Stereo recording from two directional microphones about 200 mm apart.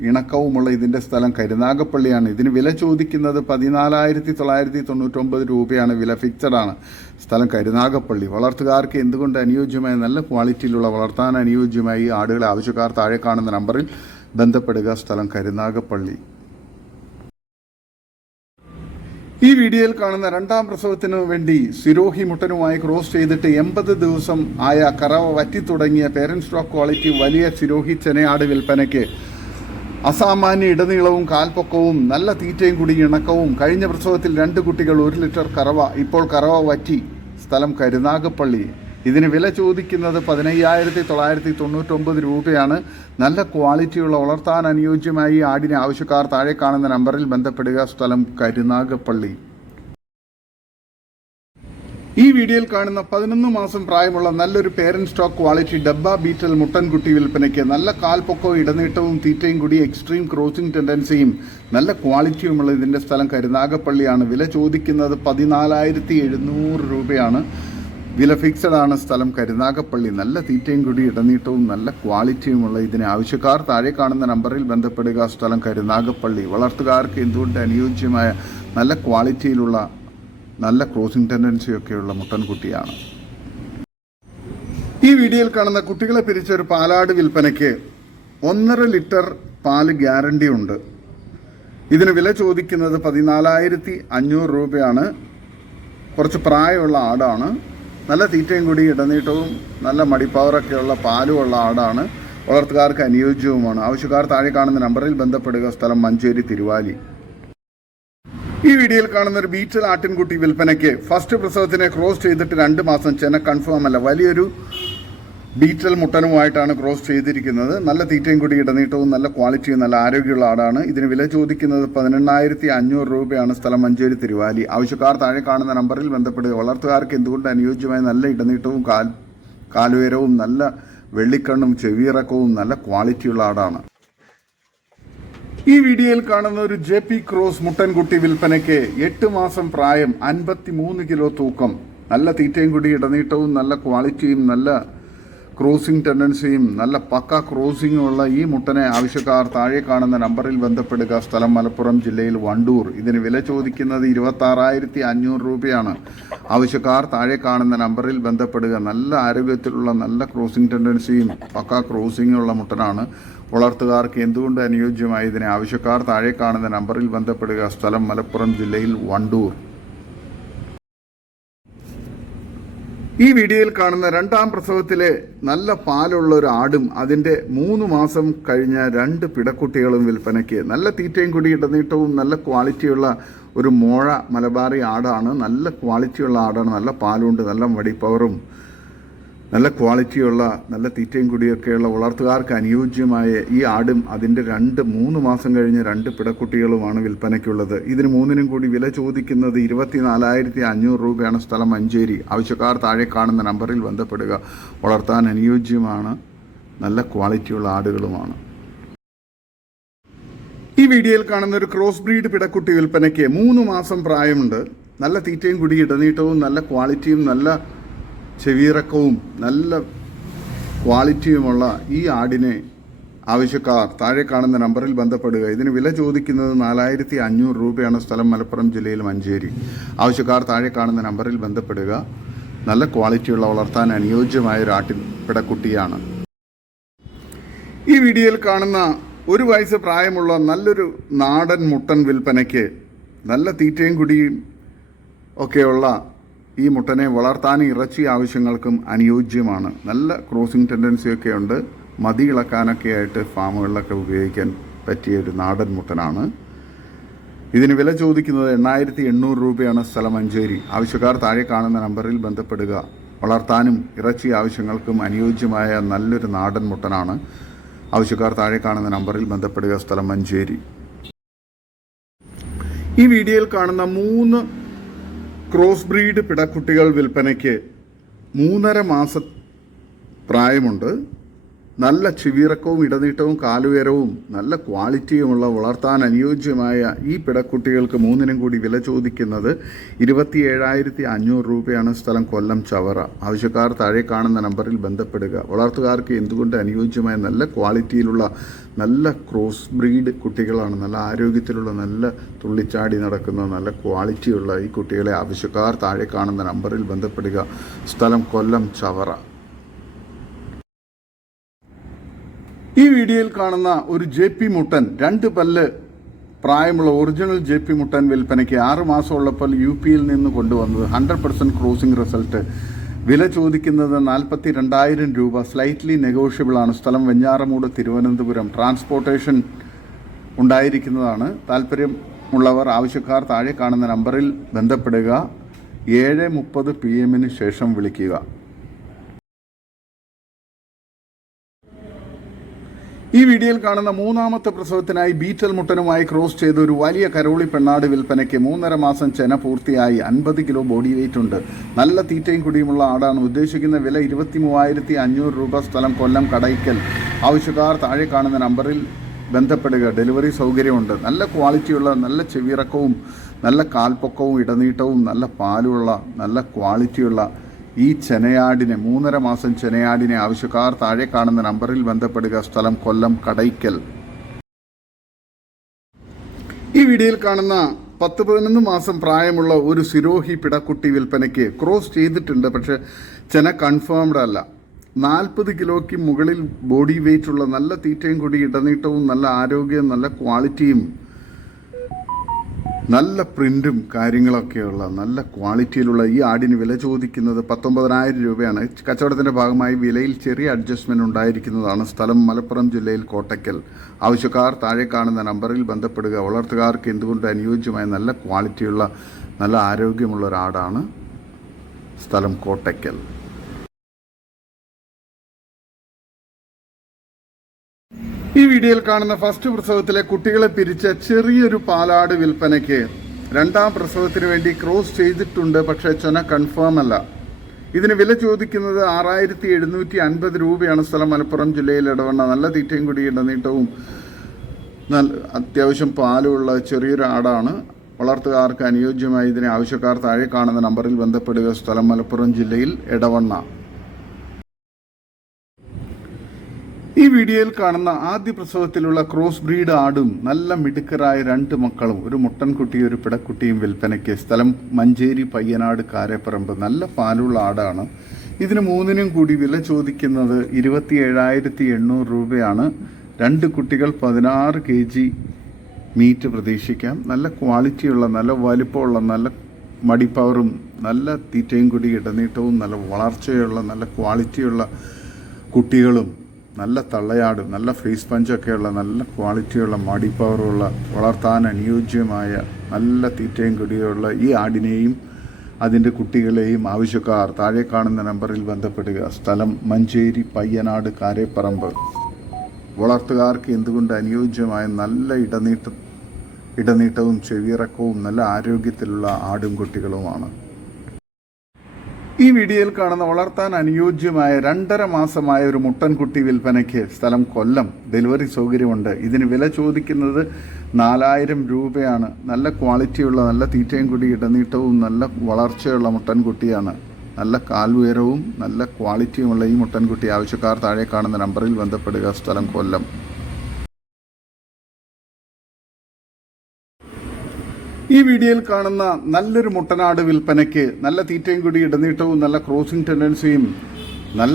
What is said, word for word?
ഇണക്കവുമുള്ള ഇതിൻ്റെ സ്ഥലം കരുനാഗപ്പള്ളിയാണ്. ഇതിന് വില ചോദിക്കുന്നത് പതിനാലായിരത്തി തൊള്ളായിരത്തി തൊണ്ണൂറ്റൊമ്പത് രൂപയാണ്. വില ഫിക്സഡാണ്. സ്ഥലം കരുനാഗപ്പള്ളി. വളർത്തുകാർക്ക് എന്തുകൊണ്ട് അനുയോജ്യമായ നല്ല ക്വാളിറ്റിയിലുള്ള വളർത്താൻ അനുയോജ്യമായി ആടുകളെ ആവശ്യക്കാർ താഴെ കാണുന്ന നമ്പറിൽ ബന്ധപ്പെടുക. സ്ഥലം കരുനാഗപ്പള്ളി. ഈ വീഡിയോയിൽ കാണുന്ന രണ്ടാം പ്രസവത്തിനു വേണ്ടി സിരോഹി മുട്ടനുമായി ക്രോസ് ചെയ്തിട്ട് എൺപത് ദിവസം ആയ കറവ വറ്റിത്തുടങ്ങിയ പേരന്റ് സ്റ്റോക്ക് ക്വാളിറ്റി വലിയ സിരോഹി ചെനയാട് വിൽപ്പനയ്ക്ക്. അസാമാന്യ ഇടനീളവും കാൽപ്പൊക്കവും നല്ല തീറ്റയും കൂടി ഇണക്കവും. കഴിഞ്ഞ പ്രസവത്തിൽ രണ്ട് കുട്ടികൾ, ഒരു ലിറ്റർ കറവ. ഇപ്പോൾ കറവ വറ്റി. സ്ഥലം കരുനാഗപ്പള്ളി. ഇതിന് വില ചോദിക്കുന്നത് പതിനയ്യായിരത്തി തൊള്ളായിരത്തി തൊണ്ണൂറ്റൊമ്പത് രൂപയാണ്. നല്ല ക്വാളിറ്റിയുള്ള വളർത്താൻ അനുയോജ്യമായി ആടിനെ ആവശ്യക്കാർ താഴെ കാണുന്ന നമ്പറിൽ ബന്ധപ്പെടുക. സ്ഥലം കരുനാഗപ്പള്ളി. ഈ വീഡിയോയിൽ കാണുന്ന പതിനൊന്ന് മാസം പ്രായമുള്ള നല്ലൊരു parent stock quality dabba Beetal മുട്ടൻകുട്ടി വിൽപ്പനയ്ക്ക്. നല്ല കാൽപ്പൊക്കവും ഇടനീട്ടവും തീറ്റയും കൂടി എക്സ്ട്രീം ക്രോസിംഗ് ടെൻഡൻസിയും നല്ല ക്വാളിറ്റിയുമുള്ള ഇതിൻ്റെ സ്ഥലം കരുനാഗപ്പള്ളിയാണ്. വില ചോദിക്കുന്നത് പതിനാലായിരത്തി എഴുന്നൂറ് രൂപയാണ്. വില ഫിക്സഡാണ്. സ്ഥലം കരുനാഗപ്പള്ളി. നല്ല തീറ്റയും കൂടി ഇടനീട്ടവും നല്ല ക്വാളിറ്റിയുമുള്ള ഇതിന് ആവശ്യക്കാർ താഴെ കാണുന്ന നമ്പറിൽ ബന്ധപ്പെടുക. സ്ഥലം കരുനാഗപ്പള്ളി. വളർത്തുകാർക്ക് എന്തുകൊണ്ട് അനുയോജ്യമായ നല്ല ക്വാളിറ്റിയിലുള്ള നല്ല ക്രോസിംഗ് ടെൻഡൻസിയൊക്കെയുള്ള മുട്ടൻകുട്ടിയാണ്. ഈ വീഡിയോയിൽ കാണുന്ന കുട്ടികളെ പിരിച്ച ഒരു പാലാട് വിൽപ്പനയ്ക്ക്. ഒന്നര ലിറ്റർ പാല് ഗ്യാരണ്ടി ഉണ്ട്. ഇതിന് വില ചോദിക്കുന്നത് പതിനാലായിരത്തി അഞ്ഞൂറ് രൂപയാണ്. കുറച്ച് പ്രായമുള്ള ആടാണ്. നല്ല തീറ്റയും കൂടി ഇടനീട്ടവും നല്ല മടിപ്പവറൊക്കെയുള്ള പാലുമുള്ള ആടാണ്. വളർത്തുകാർക്ക് അനുയോജ്യവുമാണ്. ആവശ്യക്കാർ താഴെ കാണുന്ന നമ്പറിൽ ബന്ധപ്പെടുക. സ്ഥലം മഞ്ചേരി തിരുവാലി. ഈ വീഡിയോയിൽ കാണുന്ന ഒരു ബീറ്റൽ ആട്ടിൻകുട്ടി വിൽപ്പനയ്ക്ക്. ഫസ്റ്റ് പ്രസവത്തിനെ ക്രോസ് ചെയ്തിട്ട് രണ്ട് മാസം. ചെന കൺഫേം അല്ല. വലിയൊരു ബീറ്റൽ മുട്ടനുമായിട്ടാണ് ക്രോസ് ചെയ്തിരിക്കുന്നത്. നല്ല തീറ്റയും കൂടി ഇടനീട്ടവും നല്ല ക്വാളിറ്റിയും നല്ല ആരോഗ്യമുള്ള ആടാണ്. ഇതിന് വില ചോദിക്കുന്നത് പതിനെണ്ണായിരത്തി അഞ്ഞൂറ് രൂപയാണ്. സ്ഥലം മഞ്ചേരി തിരുവാലി. ആവശ്യക്കാർ താഴെ കാണുന്ന നമ്പറിൽ ബന്ധപ്പെടുക. വളർത്തുകാർക്ക് എന്തുകൊണ്ട് അനുയോജ്യമായ നല്ല ഇടനീട്ടവും കാൽ കാലുയരവും നല്ല വെള്ളിക്കണ്ണും ചെവിയിറക്കവും നല്ല ക്വാളിറ്റിയുള്ള ആടാണ്. ഈ വീഡിയോയിൽ കാണുന്ന ഒരു ജെ പി ക്രോസ് മുട്ടൻകുട്ടി വിൽപ്പനയ്ക്ക്. എട്ട് മാസം പ്രായം, അൻപത്തി മൂന്ന് കിലോ തൂക്കം. നല്ല തീറ്റയും കൂടി ഇടനീട്ടവും നല്ല ക്വാളിറ്റിയും നല്ല ക്രോസിംഗ് ടെൻഡൻസിയും നല്ല പക്ക ക്രോസിംഗും ഉള്ള ഈ മുട്ടനെ ആവശ്യക്കാർ താഴെ കാണുന്ന നമ്പറിൽ ബന്ധപ്പെടുക. സ്ഥലം മലപ്പുറം ജില്ലയിൽ വണ്ടൂർ. ഇതിന് വില ചോദിക്കുന്നത് ഇരുപത്തി ആറായിരത്തി അഞ്ഞൂറ് രൂപയാണ്. ആവശ്യക്കാർ താഴെ കാണുന്ന നമ്പറിൽ ബന്ധപ്പെടുക. നല്ല ആരോഗ്യത്തിലുള്ള നല്ല ക്രോസിംഗ് ടെൻഡൻസിയും പക്ക ക്രോസിംഗും ഉള്ള മുട്ടനാണ്. വളർത്തുകാർക്ക് എന്തുകൊണ്ട് അനുയോജ്യമായി ഇതിനെ ആവശ്യക്കാർ താഴെ കാണുന്ന നമ്പറിൽ ബന്ധപ്പെടുക. സ്ഥലം മലപ്പുറം ജില്ലയിൽ വണ്ടൂർ. ഈ വീഡിയോയിൽ കാണുന്ന രണ്ടാം പ്രസവത്തിലെ നല്ല പാലുള്ള ഒരു ആടും അതിൻ്റെ മൂന്ന് മാസം കഴിഞ്ഞ രണ്ട് പിടക്കുട്ടികളും വിൽപ്പനയ്ക്ക്. നല്ല തീറ്റയും കൂടി ഇടനീട്ടവും നല്ല ക്വാളിറ്റിയുള്ള ഒരു മോഴ മലബാറി ആടാണ്. നല്ല ക്വാളിറ്റിയുള്ള ആടാണ്. നല്ല പാലുണ്ട്, നല്ല വടിപ്പവറും നല്ല ക്വാളിറ്റിയുള്ള നല്ല തീറ്റയും കൂടിയൊക്കെയുള്ള വളർത്തുകാർക്ക് അനുയോജ്യമായ ഈ ആടും അതിൻ്റെ രണ്ട് മൂന്ന് മാസം കഴിഞ്ഞ രണ്ട് പിടക്കുട്ടികളുമാണ് വിൽപ്പനയ്ക്കുള്ളത്. ഇതിന് മൂന്നിനും കൂടി വില ചോദിക്കുന്നത് ഇരുപത്തി നാലായിരത്തി അഞ്ഞൂറ് രൂപയാണ്. സ്ഥലം മഞ്ചേരി. ആവശ്യക്കാർ താഴെ കാണുന്ന നമ്പറിൽ ബന്ധപ്പെടുക. വളർത്താൻ അനുയോജ്യമാണ്. നല്ല ക്വാളിറ്റിയുള്ള ആടുകളുമാണ്. ഈ വീഡിയോയിൽ കാണുന്ന ഒരു ക്രോസ് ബ്രീഡ് പിടക്കുട്ടി വിൽപ്പനയ്ക്ക്. മൂന്ന് മാസം പ്രായമുണ്ട്. നല്ല തീറ്റയും കൂടി ഇടനീട്ടവും നല്ല ക്വാളിറ്റിയും നല്ല ചെവിയിറക്കവും നല്ല ക്വാളിറ്റിയുമുള്ള ഈ ആടിനെ ആവശ്യക്കാർ താഴെ കാണുന്ന നമ്പറിൽ ബന്ധപ്പെടുക. ഇതിന് വില ചോദിക്കുന്നത് നാലായിരത്തി അഞ്ഞൂറ് രൂപയാണ്. സ്ഥലം മലപ്പുറം ജില്ലയിൽ മഞ്ചേരി. ആവശ്യക്കാർ താഴെ കാണുന്ന നമ്പറിൽ ബന്ധപ്പെടുക. നല്ല ക്വാളിറ്റിയുള്ള വളർത്താൻ അനുയോജ്യമായ ഒരു ആട്ടിൻ പിടക്കുട്ടിയാണ്. ഈ വീഡിയോയിൽ കാണുന്ന ഒരു വയസ്സ് പ്രായമുള്ള നല്ലൊരു നാടൻ മുട്ടൻ വിൽപ്പനയ്ക്ക്. നല്ല തീറ്റയും കുടിയും ഒക്കെയുള്ള ഈ മുട്ടനെ വളർത്താൻ ഇറച്ചി ആവശ്യങ്ങൾക്കും അനുയോജ്യമാണ്. നല്ല ക്രോസിംഗ് ടെൻഡൻസിയൊക്കെ ഉണ്ട്. മതി ഇളക്കാനൊക്കെ ആയിട്ട് ഫാമുകളിലൊക്കെ ഉപയോഗിക്കാൻ പറ്റിയ ഒരു നാടൻ മുട്ടനാണ്. ഇതിന് വില ചോദിക്കുന്നത് എണ്ണായിരത്തി എണ്ണൂറ് രൂപയാണ്. സ്ഥലം മഞ്ചേരി. ആവശ്യക്കാർ താഴെ കാണുന്ന നമ്പറിൽ ബന്ധപ്പെടുക. വളർത്താനും ഇറച്ചി ആവശ്യങ്ങൾക്കും അനുയോജ്യമായ നല്ലൊരു നാടൻ മുട്ടനാണ്. ആവശ്യക്കാർ താഴെ കാണുന്ന നമ്പറിൽ ബന്ധപ്പെടുക. സ്ഥലം മഞ്ചേരി. ഈ വീഡിയോയിൽ കാണുന്ന മൂന്ന് ക്രോസ് ബ്രീഡ് പിടക്കുട്ടികൾ വിൽപ്പനയ്ക്ക് മൂന്നര മാസ പ്രായമുണ്ട്. നല്ല ചെവിയിറക്കവും ഇടനീട്ടവും കാലുയരവും നല്ല ക്വാളിറ്റിയുമുള്ള വളർത്താൻ അനുയോജ്യമായ ഈ പിടക്കുട്ടികൾക്ക് മൂന്നിനും കൂടി വില ചോദിക്കുന്നത് ഇരുപത്തി ഏഴായിരത്തി അഞ്ഞൂറ് രൂപയാണ്. സ്ഥലം കൊല്ലം ചവറ. ആവശ്യക്കാർ താഴെ കാണുന്ന നമ്പറിൽ ബന്ധപ്പെടുക. വളർത്തുകാർക്ക് എന്തുകൊണ്ട് അനുയോജ്യമായ നല്ല ക്വാളിറ്റിയിലുള്ള നല്ല ക്രോസ് ബ്രീഡ് കുട്ടികളാണ്. നല്ല ആരോഗ്യത്തിലുള്ള നല്ല തുള്ളിച്ചാടി നടക്കുന്ന നല്ല ക്വാളിറ്റിയുള്ള ഈ കുട്ടികളെ ആവശ്യക്കാർ താഴെ കാണുന്ന നമ്പറിൽ ബന്ധപ്പെടുക. സ്ഥലം കൊല്ലം ചവറ. ഈ വീഡിയോയിൽ കാണുന്ന ഒരു ജെ പി മുട്ടൻ, രണ്ട് പല്ല് പ്രായമുള്ള ഒറിജിനൽ ജെ പി മുട്ടൻ വിൽപ്പനയ്ക്ക് ആറ് മാസമുള്ളപ്പോൾ യു പിയിൽ നിന്ന് കൊണ്ടുവന്നത്. Hundred percent crossing result. വില ചോദിക്കുന്നത് നാൽപ്പത്തി രണ്ടായിരം രൂപ. സ്ലൈറ്റ്ലി നെഗോഷ്യബിൾ ആണ്. സ്ഥലം വെഞ്ഞാറമൂട് തിരുവനന്തപുരം. ട്രാൻസ്പോർട്ടേഷൻ ഉണ്ടായിരിക്കുന്നതാണ്. താല്പര്യമുള്ളവർ ആവശ്യക്കാർ താഴെ കാണുന്ന നമ്പറിൽ ബന്ധപ്പെടുക. ഏഴ് മുപ്പത് പി എമ്മിന് ശേഷം വിളിക്കുക. ഈ വീഡിയോയിൽ കാണുന്ന മൂന്നാമത്തെ പ്രസവത്തിനായി ബീറ്റൽ മുട്ടനുമായി ക്രോസ് ചെയ്ത ഒരു വലിയ കരോളി പെണ്ണാട് വിൽപ്പനയ്ക്ക്. മൂന്നര മാസം ചെന പൂർത്തിയായി. അൻപത് കിലോ ബോഡി വെയിറ്റ് ഉണ്ട്. നല്ല തീറ്റയും കുടിയുമുള്ള ആടാണ്. ഉദ്ദേശിക്കുന്ന വില ഇരുപത്തി മൂവായിരത്തി അഞ്ഞൂറ് രൂപ. സ്ഥലം കൊല്ലം കടയ്ക്കൽ. ആവശ്യക്കാർ താഴെ കാണുന്ന നമ്പറിൽ ബന്ധപ്പെടുക. ഡെലിവറി സൗകര്യമുണ്ട്. നല്ല ക്വാളിറ്റിയുള്ള നല്ല ചെവിയിറക്കവും നല്ല കാൽപ്പൊക്കവും ഇടനീട്ടവും നല്ല പാലുള്ള നല്ല ക്വാളിറ്റിയുള്ള ഈ ചെനയാടിനെ, മൂന്നര മാസം ചെനയാടിനെ ആവശ്യക്കാർ താഴെ കാണുന്ന നമ്പറിൽ ബന്ധപ്പെടുക. സ്ഥലം കൊല്ലം കടയ്ക്കൽ. ഈ വീഡിയോയിൽ കാണുന്ന പത്ത് പതിനൊന്ന് മാസം പ്രായമുള്ള ഒരു സിരോഹി പിടക്കുട്ടി വിൽപ്പനയ്ക്ക്. ക്രോസ് ചെയ്തിട്ടുണ്ട്, പക്ഷെ ചെന കൺഫേംഡ് അല്ല. നാൽപ്പത് കിലോയ്ക്ക് മുകളിൽ ബോഡി വെയിറ്റ് ഉള്ള നല്ല തീറ്റയും കൂടി ഇടനീട്ടവും നല്ല ആരോഗ്യം നല്ല ക്വാളിറ്റിയും നല്ല പ്രിൻറ്റും കാര്യങ്ങളൊക്കെയുള്ള നല്ല ക്വാളിറ്റിയിലുള്ള ഈ ആടിന് വില ചോദിക്കുന്നത് പത്തൊമ്പതിനായിരം രൂപയാണ്. കച്ചവടത്തിൻ്റെ ഭാഗമായി വിലയിൽ ചെറിയ അഡ്ജസ്റ്റ്മെൻറ്റ് ഉണ്ടായിരിക്കുന്നതാണ്. സ്ഥലം മലപ്പുറം ജില്ലയിൽ കോട്ടയ്ക്കൽ. ആവശ്യക്കാർ താഴെ കാണുന്ന നമ്പറിൽ ബന്ധപ്പെടുക. വളർത്തുകാർക്ക് എന്തുകൊണ്ട് അനുയോജ്യമായ നല്ല ക്വാളിറ്റിയുള്ള നല്ല ആരോഗ്യമുള്ള ഒരാടാണ്. സ്ഥലം കോട്ടയ്ക്കൽ. ഈ വീഡിയോയിൽ കാണുന്ന ഫസ്റ്റ് പ്രസവത്തിലെ കുട്ടികളെ പിരിച്ച ചെറിയൊരു പാലാട് വിൽപ്പനയ്ക്ക്. രണ്ടാം പ്രസവത്തിന് വേണ്ടി ക്രോസ് ചെയ്തിട്ടുണ്ട്, പക്ഷേ ചൊന കൺഫേം അല്ല. ഇതിന് വില ചോദിക്കുന്നത് ആറായിരത്തി എഴുന്നൂറ്റി അൻപത് രൂപയാണ്. സ്ഥലം മലപ്പുറം ജില്ലയിൽ ഇടവണ്ണ. നല്ല തീറ്റയും കൂടി ഇടനീട്ടവും നല്ല അത്യാവശ്യം പാലുള്ള ചെറിയൊരു ആടാണ്. വളർത്തുകാർക്ക് അനുയോജ്യമായി ഇതിനെ ആവശ്യക്കാർ താഴെ കാണുന്ന നമ്പറിൽ ബന്ധപ്പെടുക. സ്ഥലം മലപ്പുറം ജില്ലയിൽ ഇടവണ്ണ. ഈ വീഡിയോയിൽ കാണുന്ന ആദ്യ പ്രസവത്തിലുള്ള ക്രോസ് ബ്രീഡ് ആടും നല്ല മിടുക്കരായ രണ്ട് മക്കളും ഒരു മുട്ടൻകുട്ടിയും ഒരു പിടക്കുട്ടിയും വിൽപ്പനയ്ക്ക്. സ്ഥലം മഞ്ചേരി പയ്യനാട് കാരപ്പറമ്പ്. നല്ല പാലുള്ള ആടാണ്. ഇതിന് മൂന്നിനും കൂടി വില ചോദിക്കുന്നത് ഇരുപത്തി ഏഴായിരത്തി എണ്ണൂറ് രൂപയാണ്. രണ്ട് കുട്ടികൾ പതിനാറ് കെ ജി മീറ്റ് പ്രതീക്ഷിക്കാം. നല്ല ക്വാളിറ്റിയുള്ള നല്ല വലിപ്പമുള്ള നല്ല മടിപ്പവറും നല്ല തീറ്റയും കൂടി ഇടനീട്ടവും നല്ല വളർച്ചയുള്ള നല്ല ക്വാളിറ്റിയുള്ള കുട്ടികളും നല്ല തള്ളയാടും നല്ല ഫേസ് പഞ്ചൊക്കെയുള്ള നല്ല ക്വാളിറ്റിയുള്ള മടിപ്പവറുള്ള വളർത്താൻ അനുയോജ്യമായ നല്ല തീറ്റയും കുടിയുള്ള ഈ ആടിനെയും അതിൻ്റെ കുട്ടികളെയും ആവശ്യക്കാർ താഴെ കാണുന്ന നമ്പറിൽ ബന്ധപ്പെടുക. സ്ഥലം മഞ്ചേരി പയ്യനാട് കാരേപ്പറമ്പ്. വളർത്തുകാർക്ക് എന്തുകൊണ്ട് അനുയോജ്യമായ നല്ല ഇടനീട്ട ഇടനീട്ടവും ചെവിയിറക്കവും നല്ല ആരോഗ്യത്തിലുള്ള ആടും കുട്ടികളുമാണ്. ഈ വീഡിയോയിൽ കാണുന്ന വളർത്താൻ അനുയോജ്യമായ രണ്ടര മാസമായ ഒരു മുട്ടൻകുട്ടി വിൽപ്പനയ്ക്ക്. സ്ഥലം കൊല്ലം. ഡെലിവറി സൗകര്യമുണ്ട്. ഇതിന് വില ചോദിക്കുന്നത് നാലായിരം രൂപയാണ്. നല്ല ക്വാളിറ്റിയുള്ള നല്ല തീറ്റയും കൂടി ഇടനീട്ടവും നല്ല വളർച്ചയുള്ള മുട്ടൻകുട്ടിയാണ്. നല്ല കാൽഉയരവും നല്ല ക്വാളിറ്റിയുമുള്ള ഈ മുട്ടൻകുട്ടി ആവശ്യക്കാർ താഴെ കാണുന്ന നമ്പറിൽ ബന്ധപ്പെടുക. സ്ഥലം കൊല്ലം. ഈ വീഡിയോയിൽ കാണുന്ന നല്ലൊരു മുട്ടനാട് വിൽപ്പനയ്ക്ക്. നല്ല തീറ്റയും കൂടി ഇടനീട്ടവും നല്ല ക്രോസിംഗ് ടെൻഡൻസിയും നല്ല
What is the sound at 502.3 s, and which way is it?
A man's voice, 5° right (ahead or behind).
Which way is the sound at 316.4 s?
5° right (ahead or behind).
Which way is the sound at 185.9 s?
5° right (ahead or behind).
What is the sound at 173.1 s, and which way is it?
A man's voice, 10° right (ahead or behind).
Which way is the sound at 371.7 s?
10° right (ahead or behind).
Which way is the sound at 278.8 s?
15° right (ahead or behind).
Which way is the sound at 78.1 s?
10° right (ahead or behind).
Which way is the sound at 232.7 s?
5° right (ahead or behind).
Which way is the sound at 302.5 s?
10° right (ahead or behind).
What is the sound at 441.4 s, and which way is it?
A man's voice, 10° right (ahead or behind).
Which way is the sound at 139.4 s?
10° right (ahead or behind).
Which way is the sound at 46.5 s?
10° right (ahead or behind).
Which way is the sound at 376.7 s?
15° right (ahead or behind).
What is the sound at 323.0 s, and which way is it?
A man's voice, 10° right (ahead or behind).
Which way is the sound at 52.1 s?
10° right (ahead or behind).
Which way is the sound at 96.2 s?
15° right (ahead or behind).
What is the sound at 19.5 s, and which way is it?
Speech, 10° right (ahead or behind).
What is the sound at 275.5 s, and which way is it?
A man's voice, 15° right (ahead or behind).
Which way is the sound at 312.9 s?
10° right (ahead or behind).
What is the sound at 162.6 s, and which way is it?
Speech, 5° right (ahead or behind).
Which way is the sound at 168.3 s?
Centre (ahead or behind).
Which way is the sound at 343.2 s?
10° right (ahead or behind).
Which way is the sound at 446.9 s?
5° right (ahead or behind).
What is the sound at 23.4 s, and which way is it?
A man's voice, 5° right (ahead or behind).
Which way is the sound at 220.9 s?
5° right (ahead or behind).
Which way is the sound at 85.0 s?
15° right (ahead or behind).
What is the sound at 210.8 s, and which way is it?
A man's voice, 10° right (ahead or behind).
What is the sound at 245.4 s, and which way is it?
A man's voice, 5° right (ahead or behind).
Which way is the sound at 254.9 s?
10° right (ahead or behind).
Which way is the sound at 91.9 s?
10° right (ahead or behind).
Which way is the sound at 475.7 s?
Centre (ahead or behind).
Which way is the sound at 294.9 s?
10° right (ahead or behind).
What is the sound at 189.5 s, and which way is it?
A man's voice, 10° right (ahead or behind).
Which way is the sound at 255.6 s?
10° right (ahead or behind).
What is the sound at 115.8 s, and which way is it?
Speech, 10° right (ahead or behind).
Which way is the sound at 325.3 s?
10° right (ahead or behind).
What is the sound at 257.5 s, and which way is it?
A man's voice, 5° right (ahead or behind).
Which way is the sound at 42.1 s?
5° right (ahead or behind).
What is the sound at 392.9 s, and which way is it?
A man's voice, 5° right (ahead or behind).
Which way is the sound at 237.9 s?
10° right (ahead or behind).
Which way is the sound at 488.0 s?
5° right (ahead or behind).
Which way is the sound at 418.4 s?
15° right (ahead or behind).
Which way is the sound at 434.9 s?
5° right (ahead or behind).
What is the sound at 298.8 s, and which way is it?
Speech, 10° right (ahead or behind).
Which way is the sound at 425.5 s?
Centre (ahead or behind).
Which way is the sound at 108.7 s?
10° right (ahead or behind).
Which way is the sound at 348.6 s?
5° right (ahead or behind).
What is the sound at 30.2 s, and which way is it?
Speech, 5° right (ahead or behind).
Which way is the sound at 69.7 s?
5° right (ahead or behind).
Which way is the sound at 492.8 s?
5° right (ahead or behind).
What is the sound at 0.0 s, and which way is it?
Speech, 5° right (ahead or behind).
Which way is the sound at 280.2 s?
15° right (ahead or behind).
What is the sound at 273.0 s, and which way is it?
Speech, 5° right (ahead or behind).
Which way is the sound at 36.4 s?
Centre (ahead or behind).